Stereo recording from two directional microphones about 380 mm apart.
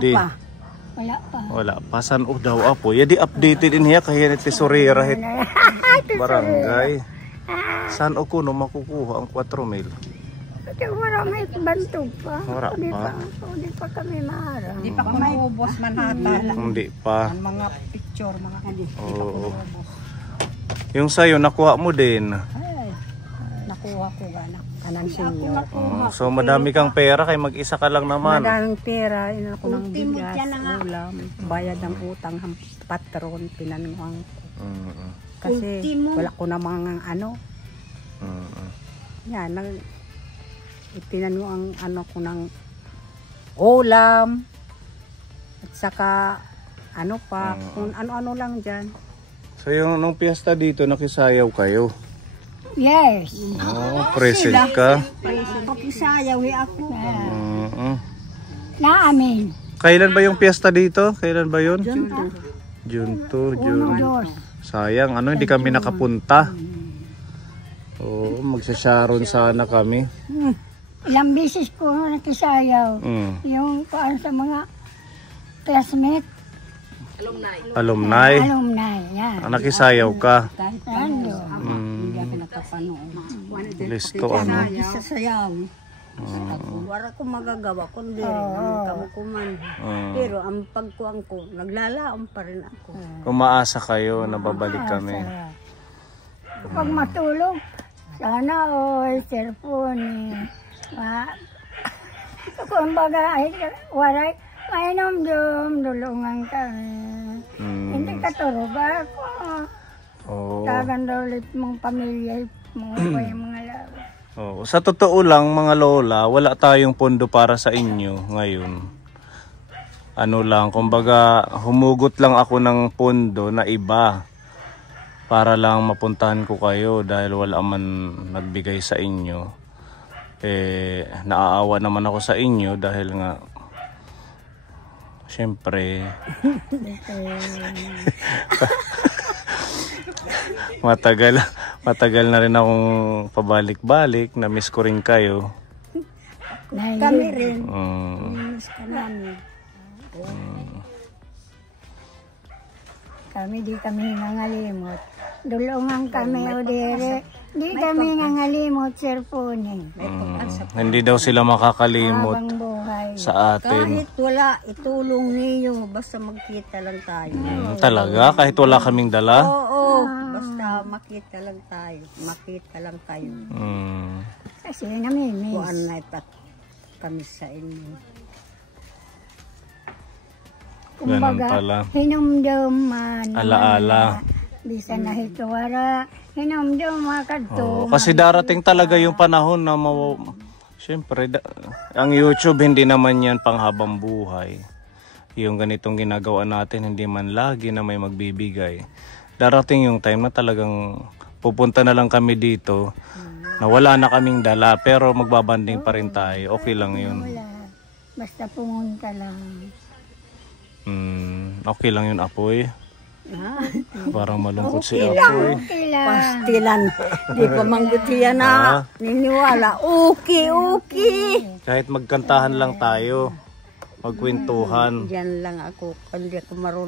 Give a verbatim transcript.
Di. Pa. Wala pa. Wala pa. San o daw apo? Ya di updated in hiya kaya ni tesorera hit. Barangay. San o kuno makukuha ang four mil? Wala may bantog pa. Wala pa. Hindi pa kami maharap. Hindi pa kami ubos manhatala. Hindi pa. Ang mga picture, mga hindi pa ubos. Yung sa'yo, nakuha mo din? Ay, nakuha ko ba? Kanang senior. Oh, so madami kang pera kay mag-isa ka lang naman. Madaming pera. Ina ko ng bigas, ulam, bayad ng utang, patron, pinanuang ko. Kasi wala ko na mga ano. Yan, nag... Ipinano ang ano ko ng ulam at saka ano pa, uh, kung ano-ano lang dyan. So yung nung piyesta dito nakisayaw kayo? Yes. Oh, present ka? Pakisayaw eh ako. Uh -uh. Na amin. Kailan ba yung piyesta dito? Kailan ba yun? June two. June two, June. Sayang, ano hindi kami nakapunta. Oo, oh, magsasharon sana kami. Hmm. Ilang beses ko nakisayaw. Mm. Yung paan sa mga classmate. Alumni. Alumni? Alumni, yan. Ah, nakisayaw ka? Kahit ano. Mm. Hindi ako nakapanood. Listo ano? Sasayaw. Wala ko magagawa kundi ang kamukuman. Pero ang pagkuang ko, naglalaon pa rin ako. Umaasa kayo na babalik kami. Pag matulog, sana o cellphone eh. Ma, kung baga ay waray, mainom dum, dulungan kami. Hmm. Hindi ka tulog ako. Oh. Kaganda ulit mong pamilya mo pa yung mga lawa. Oh. Sa totoo lang mga lola, wala tayong pondo para sa inyo ngayon. Ano lang, kumbaga humugot lang ako ng pondo na iba. Para lang mapuntahan ko kayo dahil wala man nagbigay sa inyo. Eh, naaawa naman ako sa inyo dahil nga syempre matagal matagal na rin akong pabalik-balik, na miss ko rin kayo. Kami rin. Mm. Miss ka namin. Mm. Kami di kami nangalimot. Dulungan kami o dire. Di kami nangalimot, cellphone. Hmm. Hindi daw sila makakalimot sa atin. Kahit wala, itulong niyo. Basta magkita lang tayo. Hmm, talaga? Kahit wala kaming dala? Oo, oo. Basta makita lang tayo. Makita lang tayo. Hmm. Kasi namimiss. Kuan na ipat kami sa inyo. Kumbaga, hinumdum man. Ala-ala. Bisa na hitwara. Hinumdum makadto. Oh, kasi darating talaga yung panahon na maw... Siyempre, ang YouTube hindi naman yan panghabang buhay. Yung ganitong ginagawa natin, hindi man lagi na may magbibigay. Darating yung time na talagang pupunta na lang kami dito na wala na kaming dala pero magbabanding pa rin tayo. Okay lang yun. Basta pumunta lang. Hmm, okay lang yun, Apoy. Ah. Parang malungkot okay si Apoy. Okay lang. Pastilan. Di pa manggutiya na. Ah. Niniwala. Okay, okay. Kahit magkantahan lang tayo. Magkwentuhan. Diyan lang ako. Hindi ako marunong.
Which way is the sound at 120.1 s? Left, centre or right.
Centre.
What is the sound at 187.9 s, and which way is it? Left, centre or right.
Speech, centre.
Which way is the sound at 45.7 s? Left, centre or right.
Centre.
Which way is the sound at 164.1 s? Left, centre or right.
Right.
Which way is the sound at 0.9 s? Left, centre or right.
Centre.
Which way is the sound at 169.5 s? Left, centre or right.
Right.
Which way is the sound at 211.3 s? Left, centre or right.
Centre.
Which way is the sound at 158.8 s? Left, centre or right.
Centre.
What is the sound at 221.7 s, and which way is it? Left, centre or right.
A child's voice, centre.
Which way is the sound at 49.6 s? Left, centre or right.
Centre.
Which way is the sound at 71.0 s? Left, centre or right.
Centre.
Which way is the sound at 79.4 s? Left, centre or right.
Centre.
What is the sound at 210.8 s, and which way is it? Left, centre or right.
Music, centre.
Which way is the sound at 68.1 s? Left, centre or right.
Centre.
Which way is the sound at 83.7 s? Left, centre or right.
Centre.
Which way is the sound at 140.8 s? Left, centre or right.
Centre.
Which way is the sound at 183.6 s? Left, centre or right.
Centre.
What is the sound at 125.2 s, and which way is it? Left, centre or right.
A man's voice, centre.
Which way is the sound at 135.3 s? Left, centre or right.
Centre.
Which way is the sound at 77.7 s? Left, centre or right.
Centre.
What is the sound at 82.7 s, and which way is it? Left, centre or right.
Speech, centre.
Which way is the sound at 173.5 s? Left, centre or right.
Centre.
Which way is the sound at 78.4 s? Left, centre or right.
Centre.